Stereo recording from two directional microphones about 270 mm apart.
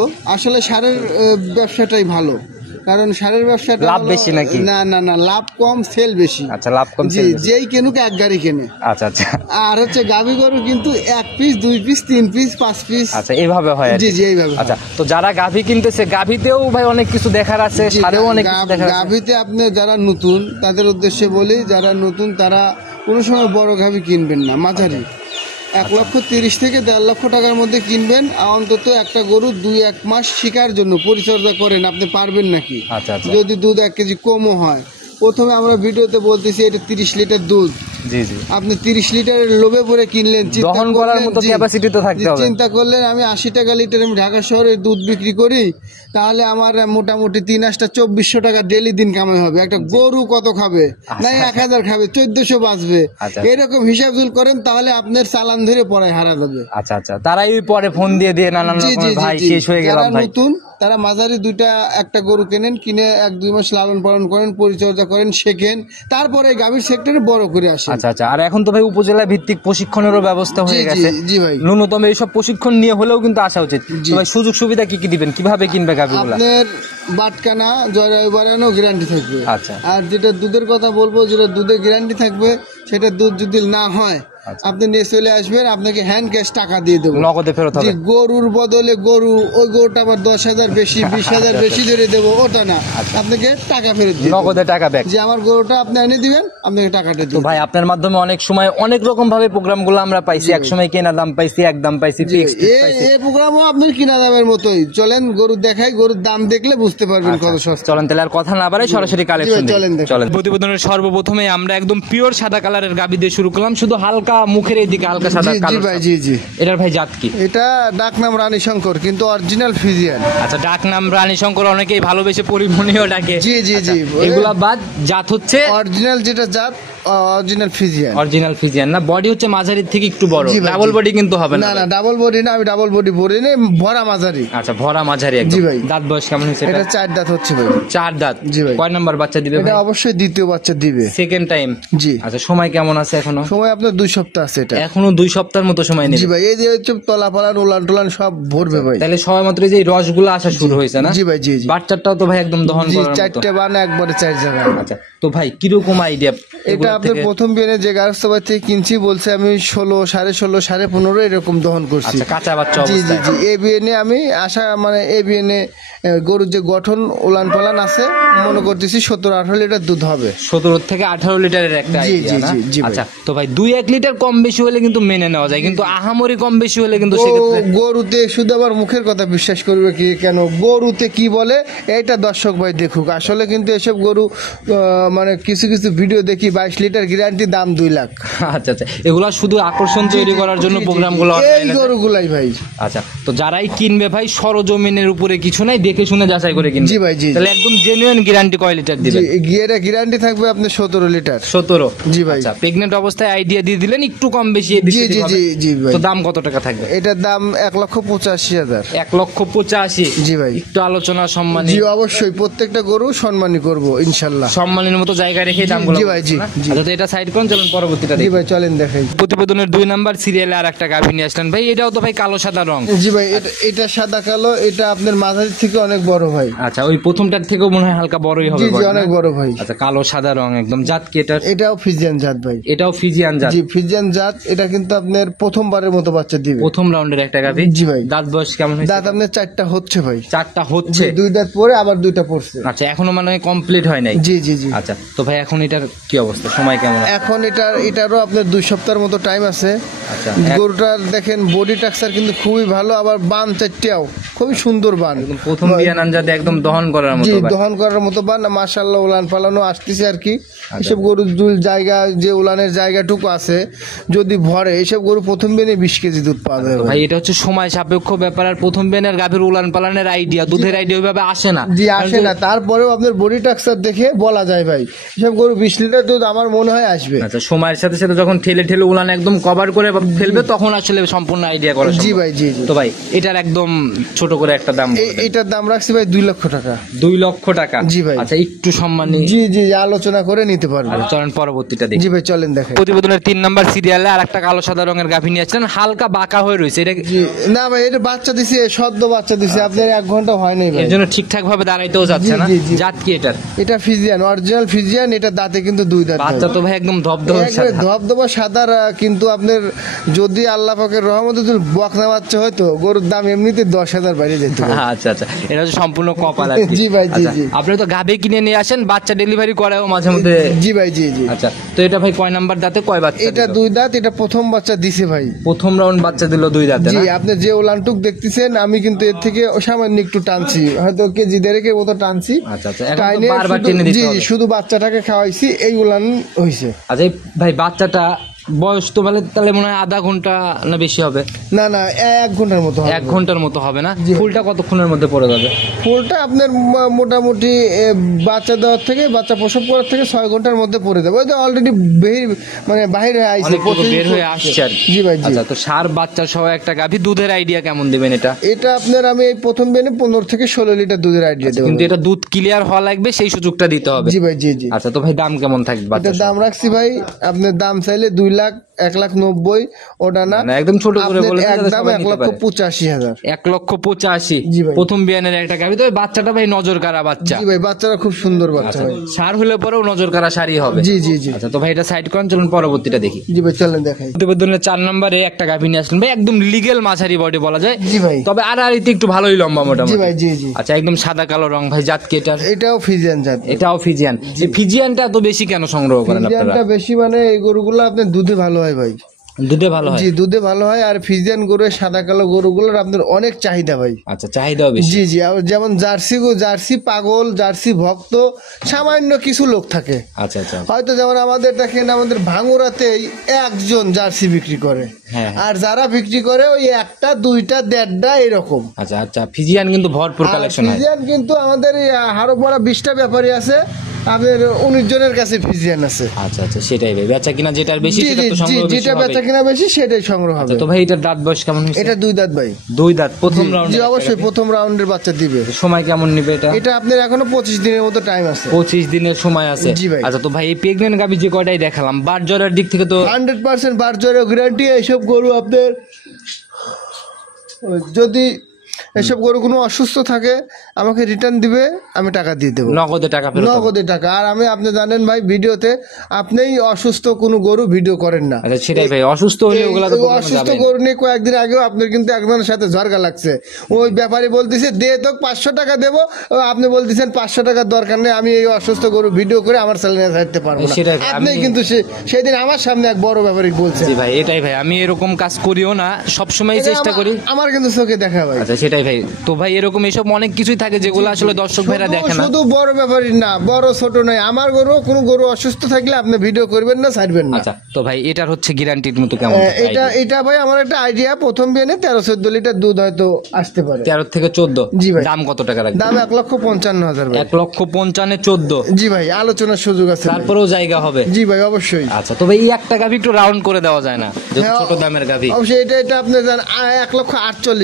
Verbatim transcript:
আসলে সারের ব্যবসাটাই ভালো, কারণ সারের ব্যবসাটা লাভ বেশি নাকি? না না না, লাভ কম, সেল বেশি। আচ্ছা, লাভ কম, জি, যেই কেনুক এক গাড়ি কেনে। আচ্ছা আচ্ছা। আর হচ্ছে গাভী গরু কিন্তু এক পিস, দুই পিস, তিন পিস, পাঁচ পিস, আচ্ছা এইভাবে হয়। জি জি, এইভাবে। আচ্ছা, তো যারা গাভী কিনতেছে, গাভীতেও ভাই অনেক কিছু দেখার আছে, সারেও অনেক কিছু দেখার আছে। গাভীতে আপনি যারা নতুন তাদের উদ্দেশ্যে বলি, যারা নতুন তারা কোনো সময় বড় গাভী কিনবেন না, মাঝারি এক লক্ষ তিরিশ থেকে দেড় লক্ষ টাকার মধ্যে কিনবেন। অন্তত একটা গরু দুই এক মাস শিকার জন্য পরিচর্যা করেন, আপনি পারবেন নাকি? আচ্ছা আচ্ছা। যদি দুধ এক কেজি কমও হয়, প্রথমে আমরা ভিডিওতে বলতেছি এটা তিরিশ লিটার দুধ, জি জি, আপনি তিরিশ লিটারের লোভে পরে কিনলেন, দহন করার মতো ক্যাপাসিটি তো থাকতে হবে। চিন্তা করলেন আমি আশি টাকা লিটার আমি ঢাকা শহরে দুধ বিক্রি করি, তাহলে আমার মোটামুটি তিন আসটা চব্বিশশো টাকা ডেলি দিন কামাই হবে। একটা গরু কত খাবে? না এক হাজার খাবে, চোদ্দশো বাঁচবে। এরকম হিসাব জুল করেন, তাহলে আপনার চালান ধরে পড়ায় হারা যাবে। আচ্ছা আচ্ছা। তারাই পরে ফোন দিয়ে দিয়ে নানান রকমের ভাই শেষ হয়ে গেল। নতুন তারা মাঝারি দুইটা একটা গরু কেনেন, কিনে এক দুই মাস লালন পালন করেন, পরিচর্যা করেন, শেখেন, তারপরে গাভীর সেক্টরে বড় করে আসেন। আচ্ছা আচ্ছা। আর এখন তো ভাই উপজেলা ভিত্তিক প্রশিক্ষণেরও ব্যবস্থা হয়ে গেছে। জি ভাই, ন্যূনতম এইসব প্রশিক্ষণ নিয়ে হলেও কিন্তু আসা উচিত। ভাই সুযোগ সুবিধা কি কি দিবেন, কিভাবে কিনবে গাভীগুলো? আপনার বাটকানা জরায়ু বাড়ানো গ্যারান্টি থাকবে। আচ্ছা। আর যেটা দুধের কথা বলবো, যেটা দুধের গ্যারান্টি থাকবে, সেটা দুধ যদি না হয় আপনি নিয়ে চলে আসবেন, আপনাকে হ্যান্ড ক্যাশ টাকা দিয়ে দেবো, নগদে ফেরত হবে। গরুর বদলে গরু, ওই গরুটা আবার দশ হাজার বেশি, বিশ হাজার বেশি ধরে দেবো, ওটা না, আপনাকে টাকা ফেরত দিই, নগদে টাকা ব্যাক। যে আমার গরুটা আপনি এনে দিবেন, আপনাকে টাকাটা দিবেন। ভাই আপনার মাধ্যমে অনেক সময় অনেক রকম ভাবে প্রোগ্রাম গুলো আমরা পাইছি, এক সময় কেনা দাম পাইছি, এক দাম পাইছি, এই প্রোগ্রামও আপনার কিনা দামের মতোই। চলেন গরু দেখাই, গরুর দাম দেখলে বুঝতে পারবেন কত সস্তা। চলেন তাহলে আর কথা না বাড়াই সরাসরি কালেকশন চলেন। চলেন প্রতিবেদনের সর্বপ্রথমে আমরা একদম পিওর সাদা কালারের গাভী দিয়ে শুরু করলাম, শুধু হালকা মুখের এইদিকে হালকা সাদা কালো। জি ভাই, জি জি। এটার ভাই জাত কি? এটা ডাক নাম রানী শঙ্কর, কিন্তু অরিজিনাল ফিজিয়ান। আচ্ছা, ডাক নাম রানী শঙ্কর, অনেকেই ভালোবেসে পরিমনিও ডাকে। জি জি জি। এগুলা বাদ জাত হচ্ছে অরিজিনাল, যেটা জাত অরিজিনাল ফিজিয়ান। অরিজিনাল ফিজিয়ান না, বডি হচ্ছে মাঝারির থেকে একটু বড়, ডাবল বডি কিন্তু হবে না। না না, ডাবল বডি না, আমি ডাবল বডি বলি না, ভরা মাঝারি। আচ্ছা, ভরা মাঝারি একদম। জি ভাই। দাঁত বয়স কেমন হচ্ছে? এটা চার দাঁত হচ্ছে ভাই। চার দাঁত। জি ভাই। কয় নাম্বার বাচ্চা দিবে? এটা অবশ্যই দ্বিতীয় বাচ্চা দিবে, সেকেন্ড টাইম। জি। আচ্ছা, সময় কেমন আছে এখনো? সময় আপনার দুই সপ্তাহ আছে। এটা এখনো দুই সপ্তাহের মতো সময় নেবে। জি ভাই। এই যে হচ্ছে তলাপালান উলান টুলান সব ভরবে ভাই, তাহলে সময় মাত্র যে রসগুলো আসা শুরু হয়েছে না? জি ভাই। জি জি। বাচ্চাটাও তো ভাই একদম দহন করার মতো, চারটে বান একবারে চার জায়গা। আচ্ছা, তো ভাই কিরকম আইডিয়া? এটা আপনার প্রথম যে গার্হস্থ্যবাড়ি থেকে কিনছি, বলছে আমি ষোলো, সাড়ে ষোলো, সাড়ে পনেরো এরকম দহন করছি। কাঁচা বাচ্চা। জি জি জি। এ বিএনএ আমি আশা মানে এ বিএনএ গরুর যে গঠন উলান পালান আছে, মনে করতেছি সতেরো আঠারো লিটার দুধ হবে। সতেরো থেকে আঠারো লিটারের একটা। জি জি জি। আচ্ছা, তো ভাই দুই এক লিটার কম বেশি হলে কিন্তু মেনে নেওয়া যায়, কিন্তু আহামরি কম বেশি হলে কিন্তু গরুতে শুধু আবার মুখের কথা বিশ্বাস করবে কি? কেন গরুতে কি বলে এইটা দর্শক ভাই দেখুক। আসলে কিন্তু এসব গরু মানে কিছু কিছু ভিডিও দেখি বাইশ লিটার গ্যারান্টি, দাম দুই লাখ। আচ্ছা আচ্ছা। এগুলা শুধু আকর্ষণ তৈরি করার জন্য প্রোগ্রাম গুলো, এই গরুগুলাই ভাই। আচ্ছা, তো যারাই কিনবে ভাই সরজমিনের উপরে কিছু নাই, দেখে শুনে যাচাই করে কিনবে। জি ভাই। জি। তাহলে একদম জেনুইন গ্যারান্টি কয় লিটার দিবেন? গিয়ারে গ্যারান্টি থাকবে আপনার সতেরো লিটার। সতেরো। জি ভাই। আচ্ছা, প্রেগন্যান্ট অবস্থায় আইডিয়া দিয়ে দিলেন, একটু কম বেশি। জি জি জি জি ভাই। তো দাম কত টাকা থাকবে? এটার দাম এক লক্ষ পঁচাশি হাজার। এক লক্ষ পঁচাশি। জি ভাই। একটু আলোচনা সম্মানী। জি অবশ্যই, প্রত্যেকটা গরু সম্মানী করব ইনশাআল্লাহ, সম্মানের মতো জায়গা রেখে দামগুলো। জি ভাই। জি। আচ্ছা, তো এটা সাইড করুন, চলুন পরবর্তীটা দেখি। জি ভাই, চলেন দেখাই। প্রতিবেদনের দুই নাম্বার সিরিয়ালে আর একটা গাভী নিয়ে আসলেন ভাই, এটাও তো ভাই কালো সাদা রং। জি ভাই। এটা সাদা কালো, এটা আপনার মাঝারি থেকে অনেক বড় ভাই। আচ্ছা, ওই প্রথমটার থেকেও মনে হয় হালকা বড়ই হবে। জি জি, অনেক বড় ভাই। আচ্ছা, কালো সাদা রং একদম। জাত কি এটা? এটাও ফিজিয়ান জাত ভাই। এটাও ফিজিয়ান জাত। জি, ফিজিয়ান জাত। এটা কিন্তু আপনার প্রথমবারের মতো বাচ্চা দিবে, প্রথম রাউন্ডের একটা গাভী। জি ভাই। দাঁত বয়স কেমন হয়েছে? দাঁত আপনার চারটা হচ্ছে ভাই। চারটা হচ্ছে, দুই দাঁত পরে আবার দুইটা পড়ছে। আচ্ছা, এখনো মানে কমপ্লিট হয় নাই। জি জি জি। আচ্ছা, তো ভাই এখন এটার কি অবস্থা, সময় কেমন? এখন এটার এটারও আপনার দুই সপ্তাহের মতো টাইম আছে। আচ্ছা, গরুটার দেখেন বডি স্ট্রাকচার কিন্তু খুবই ভালো, আবার বান চারটাও খুবই সুন্দর বান, প্রথম বিয়ান আনজাতে একদম দহন করার মতো। জি, দহন করার মতো বান, মাশাআল্লাহ। উলান পালানো আসতেছে আর কি। এসব গরু জায়গা যে উলানের জায়গাটুকু আছে যদি ভরে এসব গরু প্রথম বেনে বিশ কেজি দুধ পাওয়া যাবে ভাই। এটা হচ্ছে সময় সাপেক্ষ ব্যাপার, আর প্রথম বেনের গাভীর উলান পালানের আইডিয়া দুধের আইডিয়া ওইভাবে আসে না, জি আসে না। তারপরেও আপনার বডি স্ট্রাকচার দেখে বলা যায় ভাই এসব গরু বিশ লিটার দুধ আমার মনে হয় আসবে। আচ্ছা, সময়ের সাথে সাথে যখন ঠেলে ঠেলে উলান একদম কভার করে ফেলবে তখন আসলে সম্পূর্ণ আইডিয়া করা। জি ভাই, জি। তো ভাই এটার একদম ছোট করে একটা দাম, এটার দাম রাখছি ভাই দুই লক্ষ টাকা। দুই লক্ষ টাকা? জি ভাই। আচ্ছা, একটু সম্মান জি জি আলোচনা করে নিতে পারবে। চলেন পরবর্তীটা দেখি। জি ভাই চলেন দেখেন। প্রতিবেদনের তিন নাম্বার সিরিয়ালে আর একটা কালো সাদা রঙের গাভী নিয়ে আসছেন, হালকা বাঁকা হয়ে রয়েছে। এটা না ভাই, এটা বাচ্চা দিছে, সদ্য বাচ্চা দিছে, আপনার এক ঘন্টা হয়নি ভাই, এর জন্য ঠিকঠাক ভাবে দাঁড়াইতেও যাচ্ছে না। জাত কি এটার? এটা ফিজিয়ান, অরিজিনাল ফিজিয়ান। এটা দাঁতে কিন্তু দুই দাঁত। বাচ্চা তো ভাই একদম ধবধবা সাদা, ধবধবা সাদা। কিন্তু আপনার যদি আল্লাহ পাকের রহমতে যদি বকনা বাচ্চা হয়তো গরুর দাম এমনিতে দশ হাজার বাইরে যেত। আচ্ছা আচ্ছা, এটা হচ্ছে সম্পূর্ণ কপাল। জি ভাই, জি জি। আপনি তো গাভী কিনে নিয়ে আসেন, বাচ্চা ডেলিভারি করাও মাঝে মধ্যে। জি ভাই, জি জি। আচ্ছা, তো এটা ভাই কয় নাম্বার দাঁতে কয় বাচ্চা? এটা দুই দাঁত। এটা প্রথম বাচ্চা দিছে ভাই, প্রথম রাউন্ড বাচ্চা দিল দুই দাঁতে। জি, আপনি যে উলানটুক দেখতেছেন আমি কিন্তু এর থেকে সামান্য একটু টানছি, হয়তো কেজি দেড়েকের মতো টানছি। আচ্ছা আচ্ছা, এখন বারবার টেনে দিতে হবে। জি, শুধু বাচ্চাটাকে খাওয়াইছি, এই উলান হইছে। আচ্ছা ভাই, বাচ্চাটা বয়স তো বলে তাহলে মনে হয় আধা ঘন্টা না বেশি হবে? না না, এক ঘন্টার মতো। এক ঘন্টার মতো হবে না? ফুলটা কতক্ষণের মধ্যে পড়ে যাবে? ফুলটা আপনার মোটামুটি বাচ্চা দেওয়ার থেকে বাচ্চা প্রসব করার থেকে ছয় ঘন্টার মধ্যে পড়ে যাবে। ওই যে অলরেডি মানে বাহির হয়ে আসছে, বের হয়ে আসছে আর। জি ভাই, জি। আচ্ছা, তো সার বাচ্চা সহ একটা গাভী, দুধের আইডিয়া কেমন দিবেন এটা? এটা আপনার আমি এই প্রথম বেনে পনেরো থেকে ষোলো লিটার দুধের আইডিয়া দেবো, কিন্তু এটা দুধ ক্লিয়ার হওয়া লাগবে, সেই সুযোগটা দিতে হবে। জি ভাই, জি জি। আচ্ছা, তো ভাই দাম কেমন থাকবে? এটার দাম রাখছি ভাই, আপনার দাম চাইলে দুই লাখ এক লাখ নব্বই, ওটা না একদম ছোট করে বলে একদম এক লক্ষ পঁচাশি হাজার। এক লক্ষ পঁচাশি প্রথম বিয়ানের একটা গাভী। তবে বাচ্চাটা ভাই নজর কাড়া বাচ্চা। জি ভাই, বাচ্চাটা খুব সুন্দর বাচ্চা। সার হলে পরেও নজর কাড়া সারি হবে। জি জি জি। আচ্ছা, তো ভাই এটা সাইড করেন, চলুন পরবর্তীটা দেখি। জি ভাই চলেন দেখাই। প্রতিবেদনের চার নম্বরে একটা গাভী নিয়ে আসলেন ভাই, একদম লিগেল মাঝারি বডি বলা যায়। জি ভাই, তবে আর আর একটু ভালোই লম্বা মোটামুটি। জি ভাই, জি জি। আচ্ছা, একদম সাদা কালো রং ভাই। জাত কি এটার? এটাও ফিজিয়ান জাত। এটাও ফিজিয়ান। এই ফিজিয়ানটা এত বেশি কেন সংগ্রহ করেন আপনারা? ফিজিয়ানটা বেশি মানে এই গরুগুলো আপনার দুধে ভালো হয় ভাই। দুধে ভালো হয়? জি, দুধে ভালো হয়। আর ফিজিয়ান গরু, সাদা কালো গরুগুলোর আপনার অনেক চাহিদা ভাই। আচ্ছা, চাহিদা বেশি। জি জি। যেমন জার্সি গো, জার্সি পাগল, জার্সি ভক্ত সামান্য কিছু লোক থাকে। আচ্ছা আচ্ছা। হয়তো যেমন আমাদের দেখেন, আমাদের ভাঙুরাতেই একজন জার্সি বিক্রি করে, আর যারা বিক্রি করে ওই একটা দুইটা দেড়টা এরকম। আচ্ছা আচ্ছা। ফিজিয়ান কিন্তু ভরপুর কালেকশন। ফিজিয়ান কিন্তু আমাদের হারো পড়া বিশটা ব্যাপারী আছে, আপনার উনিশ জনের কাছে ফিজিয়ান আছে। আচ্ছা আচ্ছা, সেটাই ভাই। বেচা কিনা যেটার বেশি সেটা তো সংগ্রহ বেশি হবে। যেটা বেচা কিনা বেশি সেটাই সংগ্রহ হবে। তো ভাই এটার দাঁত বয়স কেমন হইছে? এটা দুই দাঁত ভাই। দুই দাঁত প্রথম রাউন্ড? জি অবশ্যই প্রথম রাউন্ডের বাচ্চা দিবে। সময় কেমন নেবে এটা? এটা আপনার এখনো পঁচিশ দিনের মতো টাইম আছে। পঁচিশ দিনের সময় আছে। জি ভাই। আচ্ছা, তো ভাই এই প্রেগন্যান্ট গাভী যে কয়টাই দেখালাম, বারজরের দিক থেকে তো হান্ড্রেড পার্সেন্ট বারজরের গ্যারান্টি। এইসব গরু আপনার যদি এসব গরু কোনো অসুস্থ থাকে আমাকে রিটার্ন দিবে, আমি টাকা দিয়ে দেবো, নগদে টাকা। নগদে টাকা। আর আমি, আপনি জানেন ভাই, ভিডিওতে আপনিই অসুস্থ কোনো গরু ভিডিও করেন না। আচ্ছা, সেটাই ভাই। অসুস্থ হলে ওগুলা তো অসুস্থ গরু নিয়ে কয়েকদিন আগেও আপনার কিন্তু একজনের সাথে ঝরগা লাগছে। ওই ব্যাপারী বলতেছে দে তো পাঁচশো টাকা দেবো, আপনি বলতেছেন পাঁচশো টাকার দরকার নেই, আমি এই অসুস্থ গরু ভিডিও করে আমার চ্যানেলে ছাড়তে পারবো না। আপনি কিন্তু সেদিন আমার সামনে এক বড় ব্যাপারী বলছে। ভাই এটাই ভাই, আমি এরকম কাজ করিও না, সবসময় চেষ্টা করি, আমার কিন্তু চোখে দেখা ভাই। আচ্ছা, সেটাই ভাই। তো ভাই এরকম এসব অনেক কিছুই থাকে যেগুলো আসলে দর্শক ভাইরা দেখে না। শুধু বড় ব্যাপারই না, বড় ছোট নয়, আমার গরু কোনো গরু অসুস্থ থাকলে আপনি ভিডিও করবেন না, ছাড়বেন না। আচ্ছা, তো ভাই এটার হচ্ছে গ্যারান্টির মতো কেমন? এটা এটা ভাই আমার একটা আইডিয়া, প্রথম বিয়ানে তেরো চোদ্দ লিটার দুধ হয়তো আসতে পারে। তেরো থেকে চোদ্দ? জি ভাই। দাম কত টাকা রাখবেন? দাম এক লক্ষ পঞ্চান্ন হাজার। এক লক্ষ পঞ্চান্ন চোদ্দ? জি ভাই, আলোচনার সুযোগ আছে, তারপরেও জায়গা হবে। জি ভাই, অবশ্যই। আচ্ছা, তো ভাই এই একটা গাভী একটু রাউন্ড করে দেওয়া যায় না? ছোট দামের গাভী অবশ্যই। এটা এটা আপনি জানেন এক লক্ষ আটচল্লিশ।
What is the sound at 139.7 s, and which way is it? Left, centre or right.
Speech, right.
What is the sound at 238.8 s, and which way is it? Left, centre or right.
A man's voice, right.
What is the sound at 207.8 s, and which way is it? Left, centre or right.
A man's voice, right.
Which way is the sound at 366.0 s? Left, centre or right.
Right.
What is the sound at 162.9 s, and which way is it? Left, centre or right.
A man's voice, right.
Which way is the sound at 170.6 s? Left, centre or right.
Centre.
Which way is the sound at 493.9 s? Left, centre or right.
Centre.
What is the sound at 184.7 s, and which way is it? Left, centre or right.
Speech, right.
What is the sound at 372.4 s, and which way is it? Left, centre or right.
A man's voice, right.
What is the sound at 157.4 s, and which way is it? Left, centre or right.
Speech, right.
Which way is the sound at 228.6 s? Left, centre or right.
Centre.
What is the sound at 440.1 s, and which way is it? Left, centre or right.
A man's voice, right.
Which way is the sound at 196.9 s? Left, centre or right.
Right.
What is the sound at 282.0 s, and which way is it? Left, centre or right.
Speech, right.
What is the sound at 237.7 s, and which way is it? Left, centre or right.
Speech, right.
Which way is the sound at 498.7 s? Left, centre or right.
Right.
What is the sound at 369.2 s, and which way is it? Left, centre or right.
A man's voice, right.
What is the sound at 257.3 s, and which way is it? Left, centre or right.
A man's voice, right.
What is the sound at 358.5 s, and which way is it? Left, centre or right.
Speech, right.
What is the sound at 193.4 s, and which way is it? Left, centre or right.
A man's voice, right.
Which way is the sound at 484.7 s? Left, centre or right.
Right.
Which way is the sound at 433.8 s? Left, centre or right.
Right.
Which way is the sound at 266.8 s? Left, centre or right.
Right.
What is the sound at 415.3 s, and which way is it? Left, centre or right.
A man's voice, right.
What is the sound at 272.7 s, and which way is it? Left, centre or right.
A man's voice, right.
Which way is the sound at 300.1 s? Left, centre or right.
Right.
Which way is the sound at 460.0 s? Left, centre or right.
Right.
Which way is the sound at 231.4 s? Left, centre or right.
Right.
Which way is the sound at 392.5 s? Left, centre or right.
Right.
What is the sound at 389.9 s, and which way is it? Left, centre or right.
A man's voice, right.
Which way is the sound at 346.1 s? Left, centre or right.
Right.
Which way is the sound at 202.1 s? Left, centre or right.
Right.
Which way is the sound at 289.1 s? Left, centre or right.
Centre.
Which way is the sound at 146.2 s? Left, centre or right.
Right.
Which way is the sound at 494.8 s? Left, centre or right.
Right.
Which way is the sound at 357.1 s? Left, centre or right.
Right.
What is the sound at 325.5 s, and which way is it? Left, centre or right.
A man's voice, centre.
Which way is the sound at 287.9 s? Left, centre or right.
Right.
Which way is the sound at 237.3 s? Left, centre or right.
Centre.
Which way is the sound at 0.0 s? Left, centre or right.
Right.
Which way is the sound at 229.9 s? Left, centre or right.
Right.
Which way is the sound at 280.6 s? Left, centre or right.
Right.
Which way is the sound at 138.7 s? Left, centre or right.
Centre.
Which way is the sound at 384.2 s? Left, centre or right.
Right.